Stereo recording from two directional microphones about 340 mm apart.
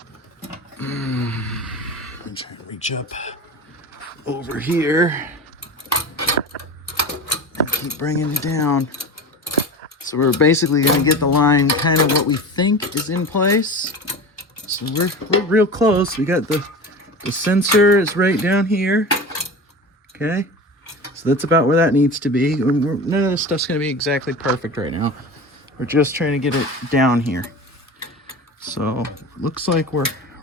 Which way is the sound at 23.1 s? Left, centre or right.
Centre.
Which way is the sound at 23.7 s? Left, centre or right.
Centre.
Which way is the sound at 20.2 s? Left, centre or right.
Centre.